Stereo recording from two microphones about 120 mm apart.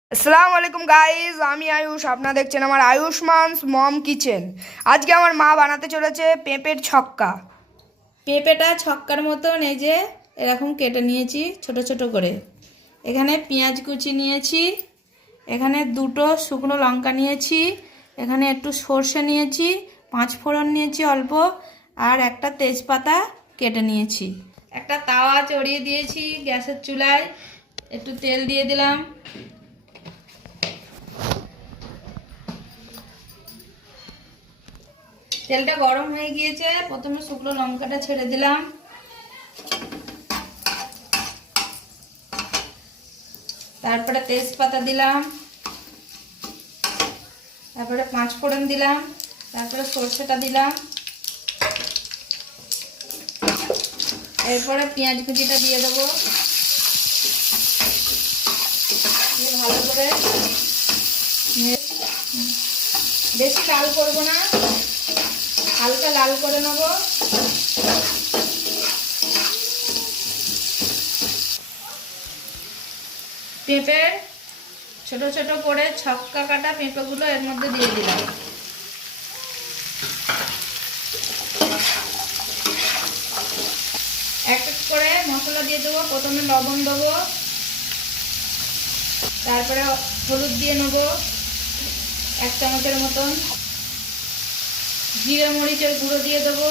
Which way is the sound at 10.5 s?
70° left (ahead or behind).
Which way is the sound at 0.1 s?
5° right (ahead or behind).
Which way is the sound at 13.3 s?
30° left (ahead or behind).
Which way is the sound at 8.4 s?
70° left (ahead or behind).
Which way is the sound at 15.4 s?
45° left (ahead or behind).